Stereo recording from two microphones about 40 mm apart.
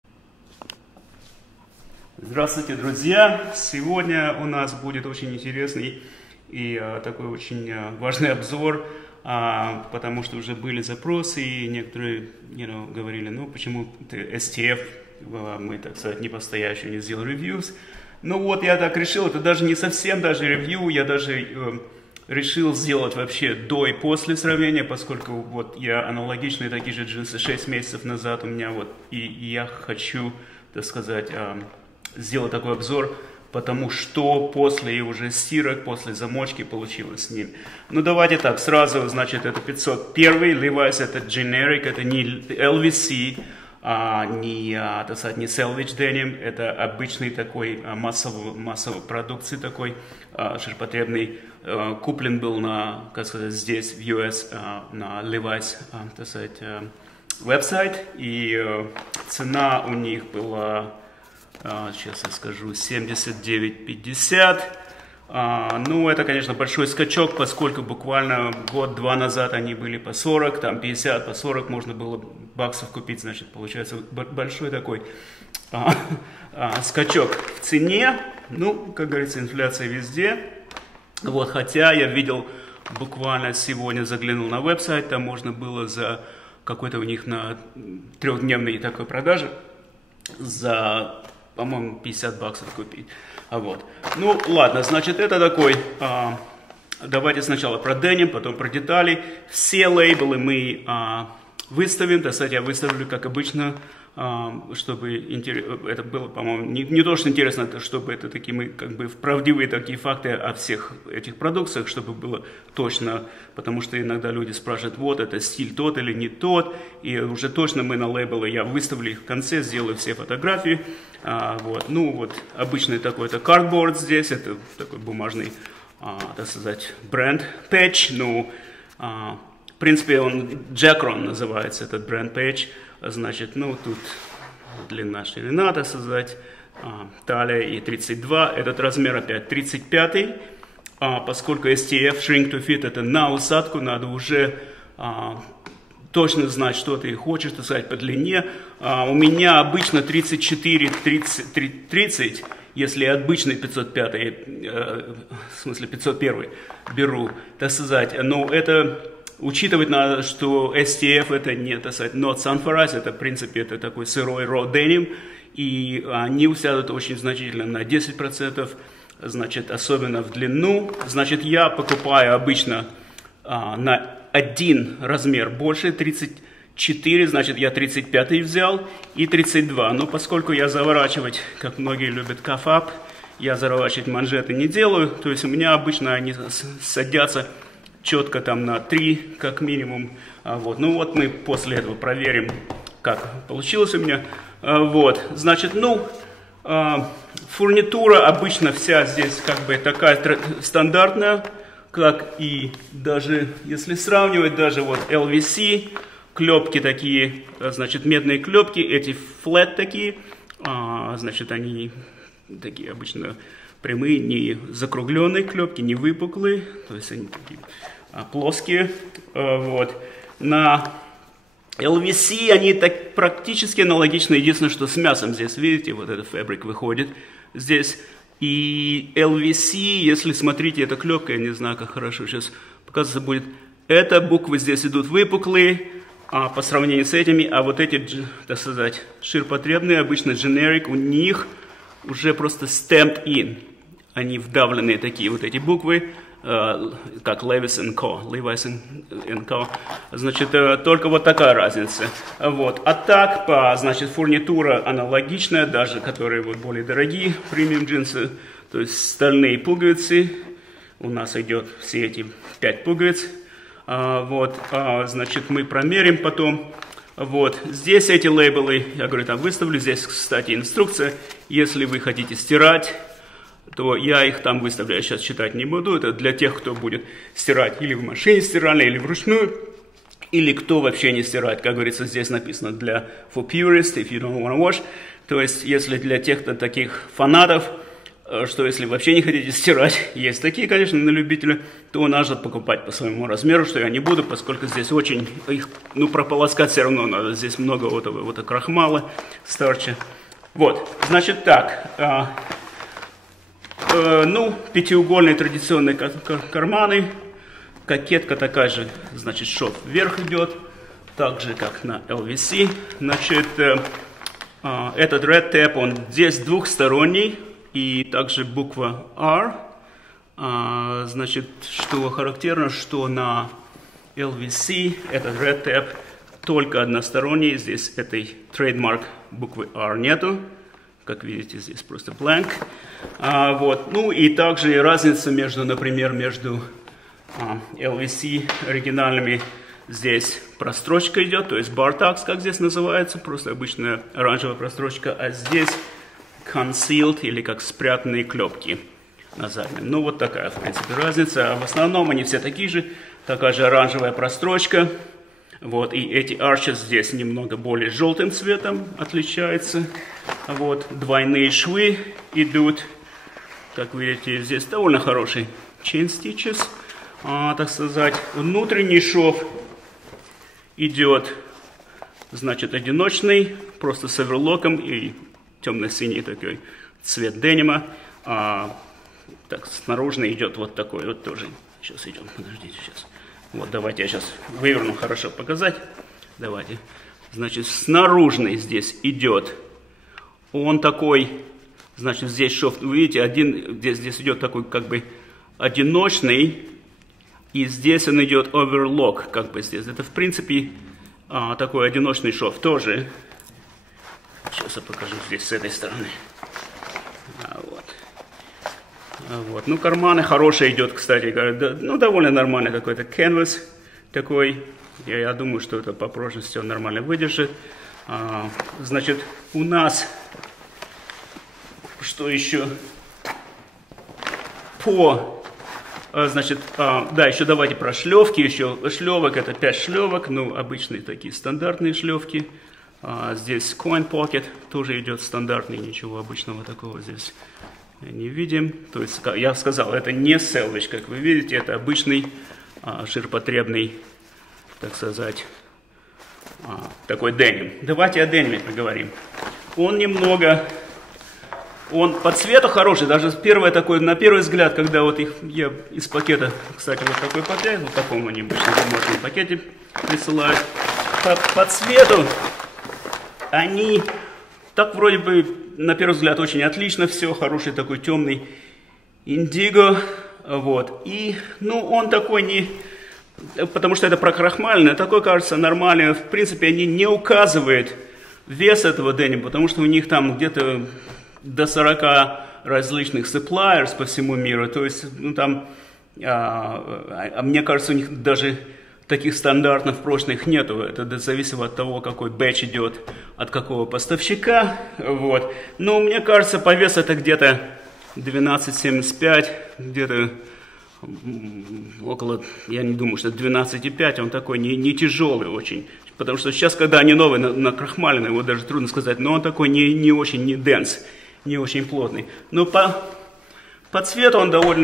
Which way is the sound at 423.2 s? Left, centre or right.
Centre.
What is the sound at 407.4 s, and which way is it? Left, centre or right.
A man's voice, centre.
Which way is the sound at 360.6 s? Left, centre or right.
Right.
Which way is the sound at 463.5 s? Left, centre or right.
Centre.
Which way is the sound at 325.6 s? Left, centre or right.
Centre.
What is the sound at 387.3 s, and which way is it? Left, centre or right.
A man's voice, right.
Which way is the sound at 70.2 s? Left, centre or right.
Centre.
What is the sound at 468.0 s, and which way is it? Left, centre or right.
A man's voice, centre.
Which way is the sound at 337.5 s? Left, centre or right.
Centre.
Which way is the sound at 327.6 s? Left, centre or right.
Right.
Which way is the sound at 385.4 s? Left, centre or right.
Right.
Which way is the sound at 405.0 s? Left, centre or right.
Right.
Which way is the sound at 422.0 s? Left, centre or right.
Right.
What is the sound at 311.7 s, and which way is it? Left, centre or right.
A man's voice, right.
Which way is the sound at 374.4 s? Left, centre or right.
Right.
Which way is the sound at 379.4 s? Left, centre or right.
Right.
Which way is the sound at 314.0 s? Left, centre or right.
Right.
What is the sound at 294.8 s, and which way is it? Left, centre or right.
Speech, right.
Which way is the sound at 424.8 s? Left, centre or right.
Centre.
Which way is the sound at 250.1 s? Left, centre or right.
Right.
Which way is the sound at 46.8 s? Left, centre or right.
Centre.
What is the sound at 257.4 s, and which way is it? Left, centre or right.
A man's voice, centre.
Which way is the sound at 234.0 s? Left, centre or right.
Right.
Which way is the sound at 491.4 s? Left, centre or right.
Right.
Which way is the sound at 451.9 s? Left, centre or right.
Right.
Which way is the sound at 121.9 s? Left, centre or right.
Right.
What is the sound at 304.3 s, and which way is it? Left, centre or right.
A man's voice, right.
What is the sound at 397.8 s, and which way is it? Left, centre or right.
A man's voice, right.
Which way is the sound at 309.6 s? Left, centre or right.
Centre.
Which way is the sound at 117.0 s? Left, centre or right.
Right.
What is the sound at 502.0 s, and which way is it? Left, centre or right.
A man's voice, right.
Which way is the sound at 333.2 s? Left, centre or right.
Centre.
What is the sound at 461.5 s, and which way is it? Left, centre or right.
Speech, centre.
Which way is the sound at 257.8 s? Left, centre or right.
Right.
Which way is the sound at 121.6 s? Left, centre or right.
Right.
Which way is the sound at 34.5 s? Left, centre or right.
Right.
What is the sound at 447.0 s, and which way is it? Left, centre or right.
A man's voice, right.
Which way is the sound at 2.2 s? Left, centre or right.
Right.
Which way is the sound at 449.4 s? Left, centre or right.
Centre.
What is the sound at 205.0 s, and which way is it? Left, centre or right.
A man's voice, right.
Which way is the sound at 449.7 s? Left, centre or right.
Right.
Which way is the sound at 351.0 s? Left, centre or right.
Right.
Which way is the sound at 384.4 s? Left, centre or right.
Centre.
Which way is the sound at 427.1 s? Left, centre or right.
Right.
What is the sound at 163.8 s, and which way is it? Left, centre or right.
A man's voice, right.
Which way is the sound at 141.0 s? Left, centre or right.
Centre.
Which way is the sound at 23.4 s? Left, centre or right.
Centre.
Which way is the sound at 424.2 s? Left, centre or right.
Right.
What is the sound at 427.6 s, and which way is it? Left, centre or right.
A man's voice, centre.